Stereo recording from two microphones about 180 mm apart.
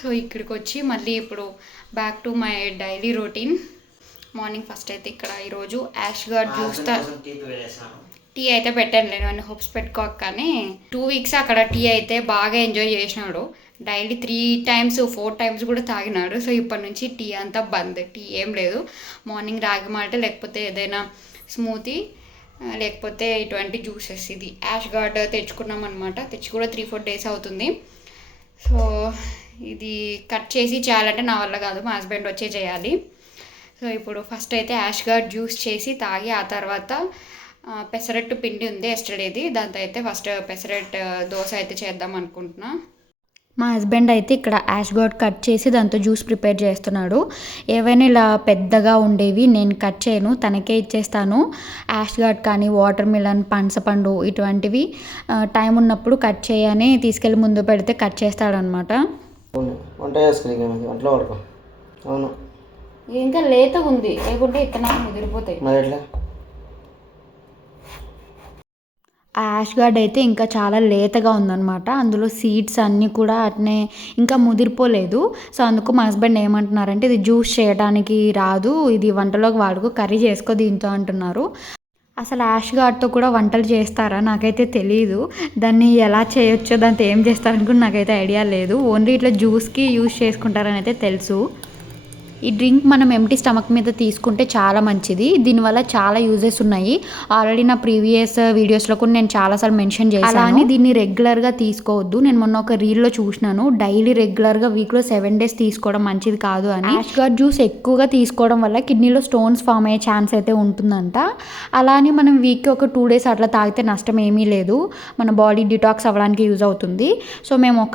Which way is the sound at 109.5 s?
Centre (ahead or behind).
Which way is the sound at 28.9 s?
Centre (ahead or behind).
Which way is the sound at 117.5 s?
5° left (ahead or behind).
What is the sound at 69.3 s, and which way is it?
A woman's voice, 10° left (ahead or behind).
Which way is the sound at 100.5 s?
5° right (ahead or behind).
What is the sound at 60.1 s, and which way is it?
Speech, 25° right (ahead or behind).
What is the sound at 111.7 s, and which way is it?
A woman's voice, centre (ahead or behind).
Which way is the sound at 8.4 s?
Centre (ahead or behind).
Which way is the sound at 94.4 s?
Centre (ahead or behind).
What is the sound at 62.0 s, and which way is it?
Speech, 25° right (ahead or behind).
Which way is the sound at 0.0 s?
Centre (ahead or behind).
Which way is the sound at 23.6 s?
Centre (ahead or behind).